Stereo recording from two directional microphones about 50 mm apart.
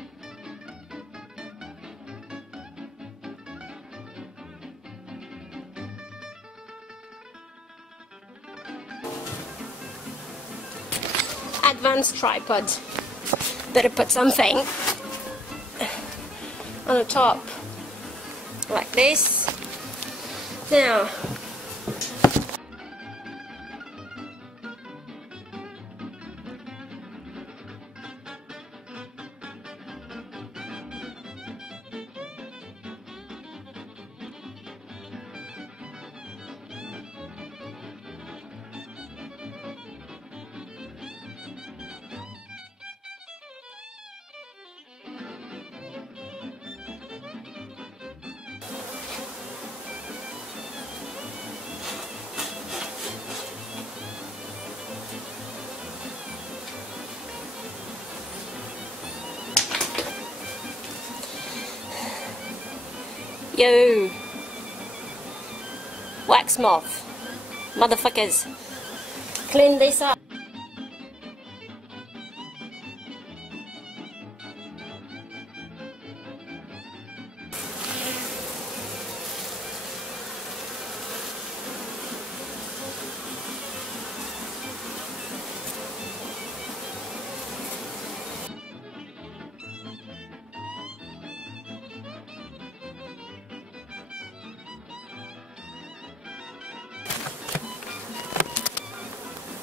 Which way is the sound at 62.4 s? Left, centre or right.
Centre.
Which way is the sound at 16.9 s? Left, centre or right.
Left.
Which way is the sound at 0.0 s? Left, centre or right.
Centre.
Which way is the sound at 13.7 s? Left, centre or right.
Centre.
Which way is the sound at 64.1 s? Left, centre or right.
Centre.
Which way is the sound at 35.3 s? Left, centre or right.
Centre.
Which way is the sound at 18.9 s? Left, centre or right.
Centre.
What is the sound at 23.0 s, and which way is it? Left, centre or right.
Music, centre.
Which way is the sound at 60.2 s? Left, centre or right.
Centre.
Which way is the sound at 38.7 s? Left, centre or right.
Right.